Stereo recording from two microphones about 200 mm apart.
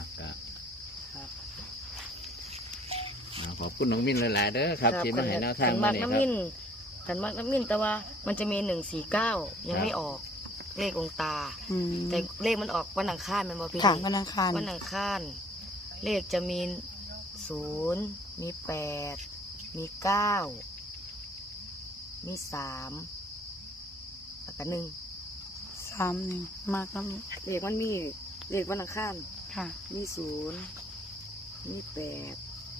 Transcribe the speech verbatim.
ขอบคุณน้องมิ้นหลายๆเด้อครับที่มาให้แนวทางมาเนี่ยครับขันมักน้ำมิ้นแต่ว่ามันจะมีหนึ่งสี่เก้ายังไม่ออกเลของตาแต่เลขมันออกวันอังคารมันบอกพี่วันอังคารวันอังคารเลขจะมีศูนย์มีแปดมีเก้ามีสามแล้วก็หนึ่งสามหนึ่งมากแล้วเลขมันมีเลขวันอังคารค่ะมีศูนย์มีแปด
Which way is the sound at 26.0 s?
15° left (ahead or behind).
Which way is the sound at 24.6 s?
15° left (ahead or behind).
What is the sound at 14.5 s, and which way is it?
Speech, centre (ahead or behind).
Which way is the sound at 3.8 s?
60° left (ahead or behind).